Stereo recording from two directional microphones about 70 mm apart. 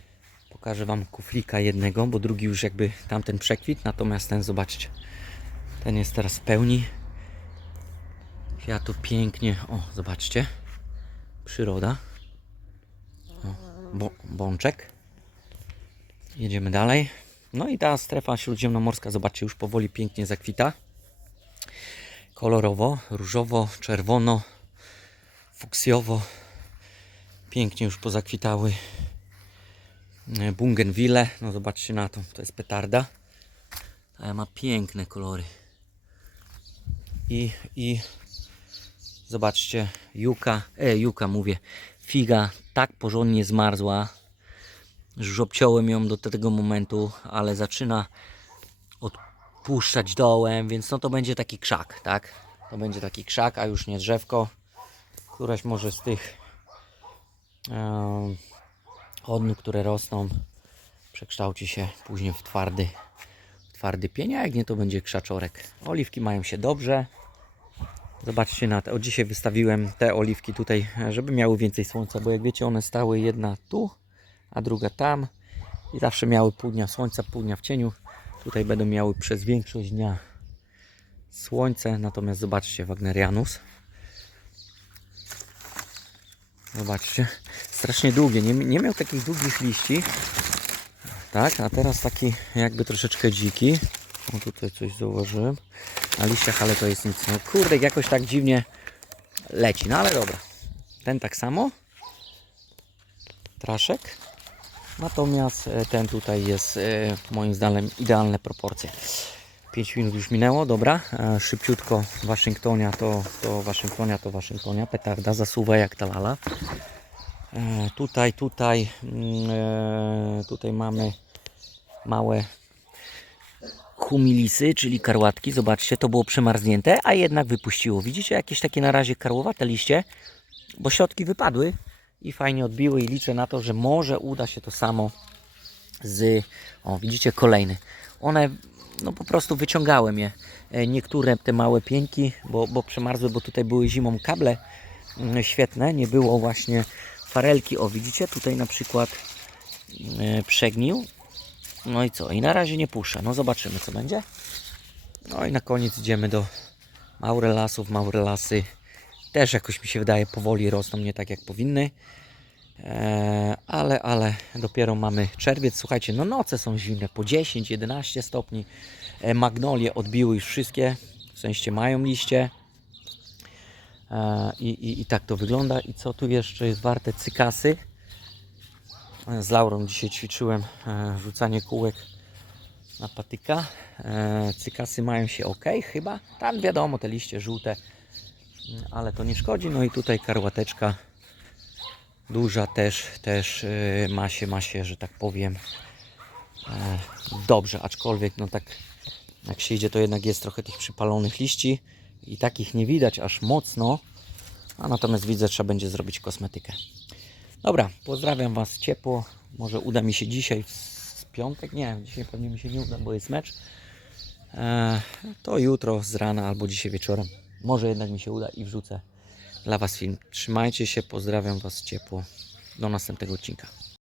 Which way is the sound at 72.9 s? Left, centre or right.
Centre.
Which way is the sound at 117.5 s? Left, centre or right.
Centre.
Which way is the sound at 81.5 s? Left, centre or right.
Centre.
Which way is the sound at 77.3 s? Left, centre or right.
Right.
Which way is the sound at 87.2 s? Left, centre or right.
Left.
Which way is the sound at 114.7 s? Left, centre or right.
Right.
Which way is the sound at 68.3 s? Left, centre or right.
Left.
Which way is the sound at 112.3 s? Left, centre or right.
Left.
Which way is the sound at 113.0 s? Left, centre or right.
Centre.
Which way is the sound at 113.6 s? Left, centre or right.
Centre.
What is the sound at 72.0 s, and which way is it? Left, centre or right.
Speech, right.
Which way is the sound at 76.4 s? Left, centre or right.
Right.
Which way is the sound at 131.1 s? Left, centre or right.
Left.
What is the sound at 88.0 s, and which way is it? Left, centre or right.
Speech, left.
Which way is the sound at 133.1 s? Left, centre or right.
Right.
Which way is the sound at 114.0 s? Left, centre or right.
Right.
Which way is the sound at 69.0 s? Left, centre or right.
Centre.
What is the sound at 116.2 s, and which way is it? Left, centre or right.
Speech, right.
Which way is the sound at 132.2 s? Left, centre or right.
Centre.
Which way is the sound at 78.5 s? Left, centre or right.
Centre.